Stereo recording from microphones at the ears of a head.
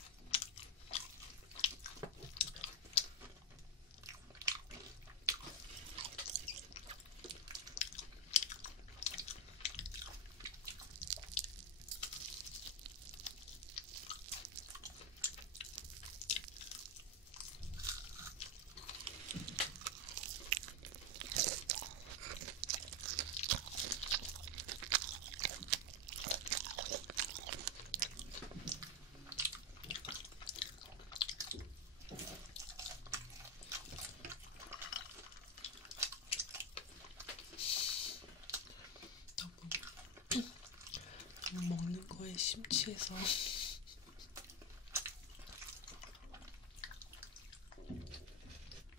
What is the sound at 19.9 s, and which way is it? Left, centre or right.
Crunch, right.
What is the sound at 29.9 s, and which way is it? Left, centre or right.
Water, left.